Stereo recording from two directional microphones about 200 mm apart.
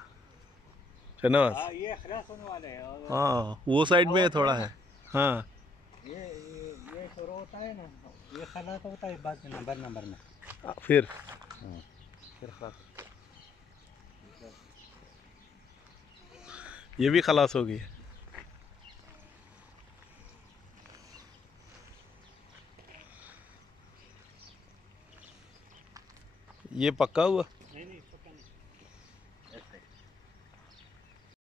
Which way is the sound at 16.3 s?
5° right (ahead or behind).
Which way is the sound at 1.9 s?
20° left (ahead or behind).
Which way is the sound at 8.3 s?
Centre (ahead or behind).